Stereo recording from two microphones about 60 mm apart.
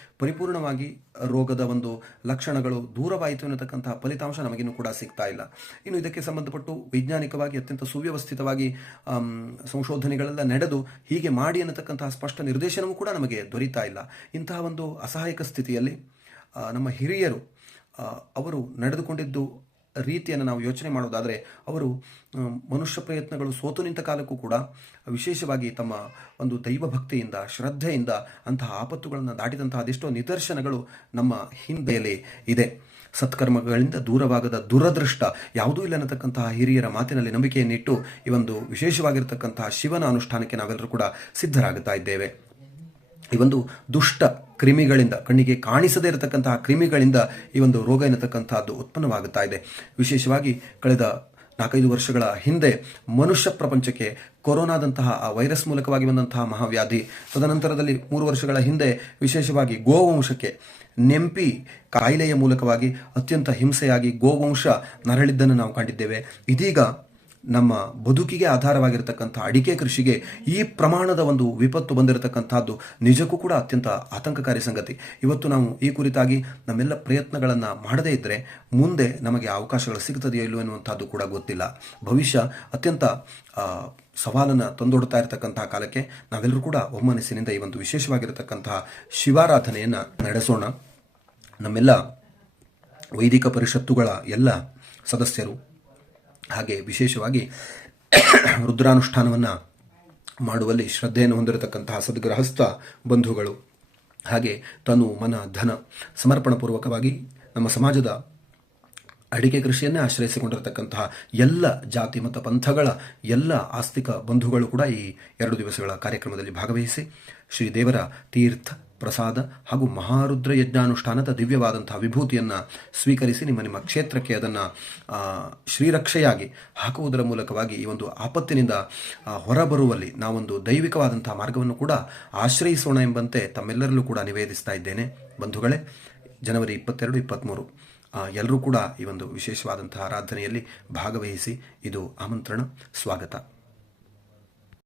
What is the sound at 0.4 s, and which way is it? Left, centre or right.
Speech, right.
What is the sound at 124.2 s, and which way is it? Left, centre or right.
Speech, right.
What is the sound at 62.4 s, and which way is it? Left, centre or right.
A man's voice, right.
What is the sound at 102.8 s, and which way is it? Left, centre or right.
Speech, right.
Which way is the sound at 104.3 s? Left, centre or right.
Right.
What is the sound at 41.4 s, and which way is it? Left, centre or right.
Speech, right.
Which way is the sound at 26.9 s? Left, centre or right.
Right.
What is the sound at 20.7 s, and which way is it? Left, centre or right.
Speech, right.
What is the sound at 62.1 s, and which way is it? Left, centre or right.
Speech, right.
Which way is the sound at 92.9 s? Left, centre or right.
Right.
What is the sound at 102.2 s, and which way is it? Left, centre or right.
Speech, centre.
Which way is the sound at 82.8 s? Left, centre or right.
Right.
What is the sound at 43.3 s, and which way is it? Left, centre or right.
Speech, right.